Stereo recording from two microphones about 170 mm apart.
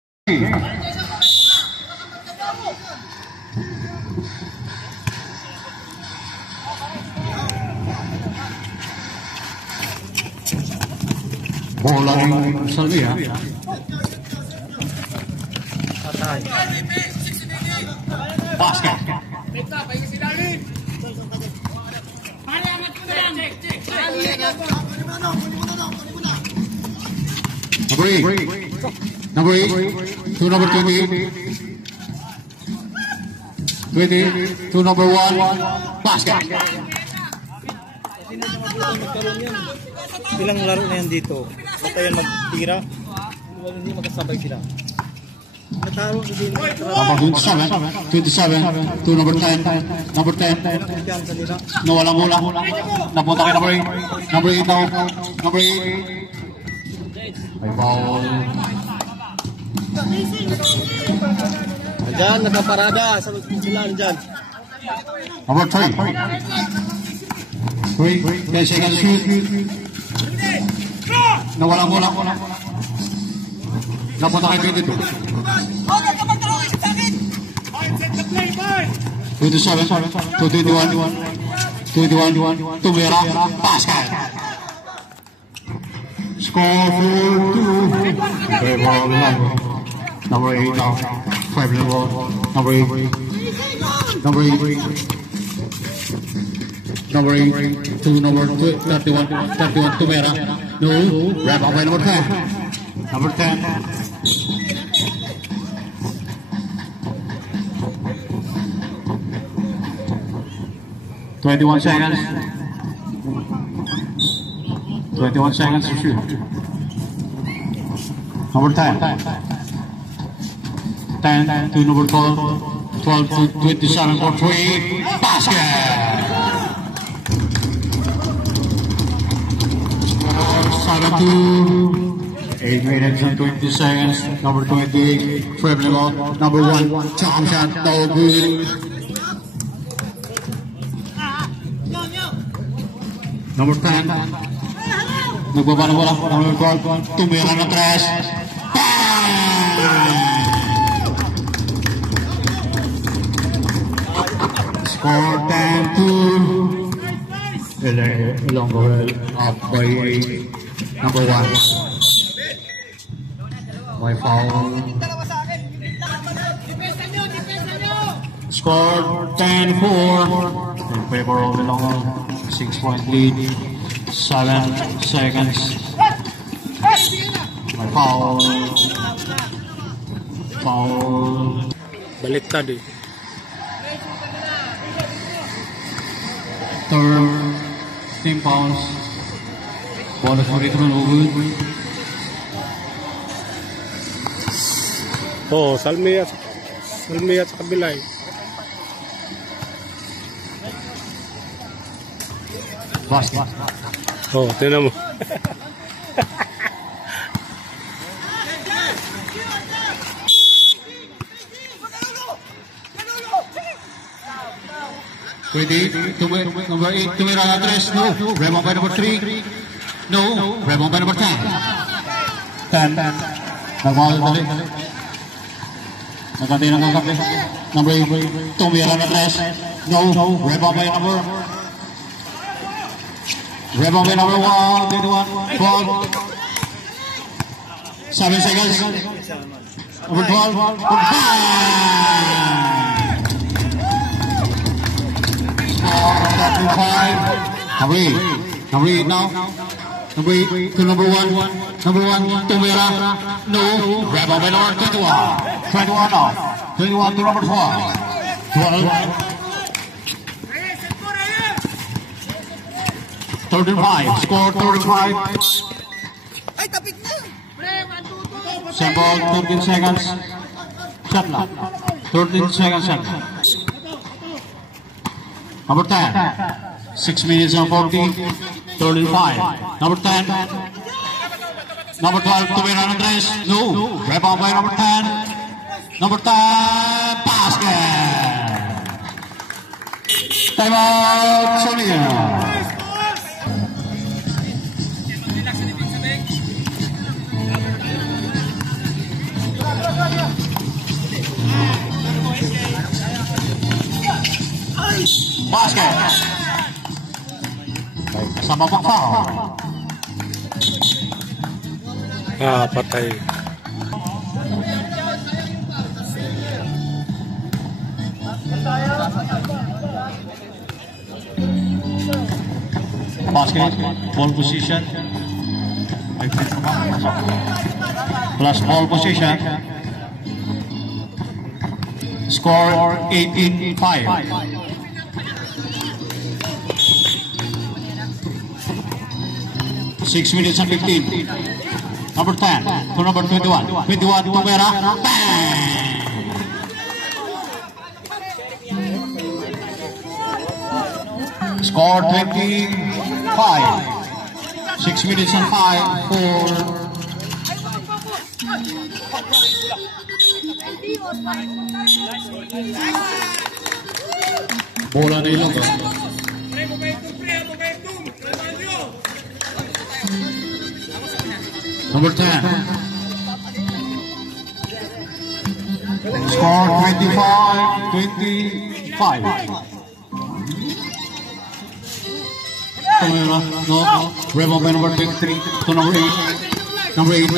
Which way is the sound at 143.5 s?
50° right (ahead or behind).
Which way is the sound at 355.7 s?
70° right (ahead or behind).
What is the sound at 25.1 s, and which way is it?
Music, 20° right (ahead or behind).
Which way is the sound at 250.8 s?
60° right (ahead or behind).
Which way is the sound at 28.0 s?
70° right (ahead or behind).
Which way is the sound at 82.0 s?
10° left (ahead or behind).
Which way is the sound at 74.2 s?
55° right (ahead or behind).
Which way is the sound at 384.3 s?
40° left (ahead or behind).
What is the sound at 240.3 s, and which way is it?
A man's voice, 50° left (ahead or behind).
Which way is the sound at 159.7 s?
65° right (ahead or behind).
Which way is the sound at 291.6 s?
25° left (ahead or behind).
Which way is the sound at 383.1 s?
55° left (ahead or behind).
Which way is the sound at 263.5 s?
45° left (ahead or behind).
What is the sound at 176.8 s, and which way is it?
Clip-clop, centre (ahead or behind).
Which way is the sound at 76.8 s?
45° right (ahead or behind).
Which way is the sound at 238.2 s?
50° left (ahead or behind).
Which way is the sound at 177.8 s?
25° right (ahead or behind).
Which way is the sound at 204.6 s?
10° right (ahead or behind).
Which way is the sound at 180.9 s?
25° right (ahead or behind).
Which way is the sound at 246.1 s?
5° left (ahead or behind).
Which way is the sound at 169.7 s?
40° right (ahead or behind).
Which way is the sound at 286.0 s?
45° left (ahead or behind).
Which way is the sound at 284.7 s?
45° left (ahead or behind).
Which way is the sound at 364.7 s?
90° right.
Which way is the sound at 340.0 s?
45° left (ahead or behind).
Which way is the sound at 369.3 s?
90° right.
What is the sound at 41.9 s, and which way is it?
Speech, 55° left (ahead or behind).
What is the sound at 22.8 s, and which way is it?
Chatter, 40° left (ahead or behind).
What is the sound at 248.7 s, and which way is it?
Speech, 40° right (ahead or behind).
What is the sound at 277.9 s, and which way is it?
Speech, 5° left (ahead or behind).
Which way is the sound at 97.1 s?
65° right (ahead or behind).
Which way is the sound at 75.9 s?
30° right (ahead or behind).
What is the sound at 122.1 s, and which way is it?
A man's voice, 25° left (ahead or behind).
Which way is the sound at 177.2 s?
20° left (ahead or behind).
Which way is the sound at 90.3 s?
20° left (ahead or behind).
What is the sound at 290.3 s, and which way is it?
Mantra, 35° left (ahead or behind).